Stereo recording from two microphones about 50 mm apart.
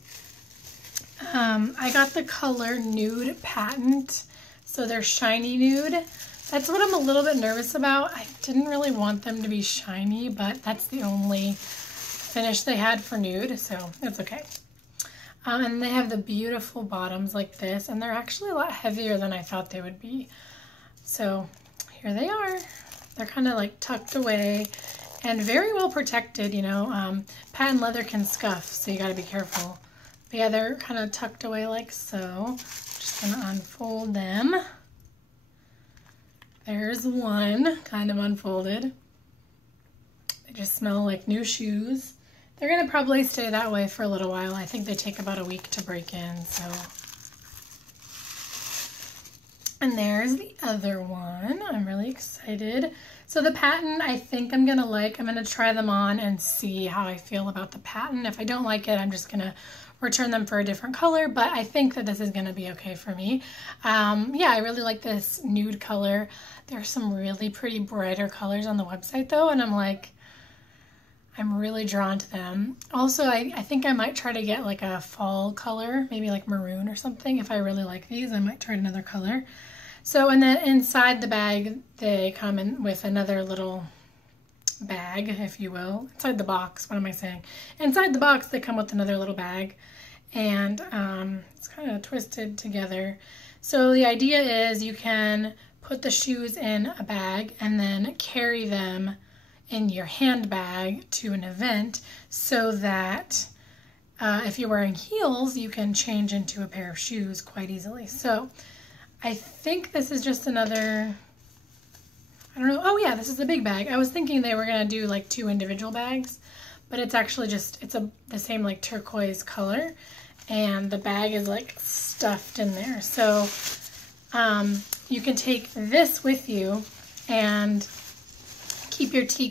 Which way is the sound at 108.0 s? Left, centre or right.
Centre.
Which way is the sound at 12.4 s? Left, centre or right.
Centre.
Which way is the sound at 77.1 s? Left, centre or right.
Left.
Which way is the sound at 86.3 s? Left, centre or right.
Centre.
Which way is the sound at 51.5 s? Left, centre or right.
Left.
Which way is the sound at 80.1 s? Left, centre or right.
Left.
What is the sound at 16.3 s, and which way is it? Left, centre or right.
Speech, left.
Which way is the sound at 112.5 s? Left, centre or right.
Left.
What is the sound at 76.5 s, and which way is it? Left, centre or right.
Speech, left.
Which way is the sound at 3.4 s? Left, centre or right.
Left.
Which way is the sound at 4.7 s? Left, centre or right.
Centre.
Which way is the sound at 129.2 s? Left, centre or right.
Left.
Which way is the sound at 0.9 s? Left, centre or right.
Left.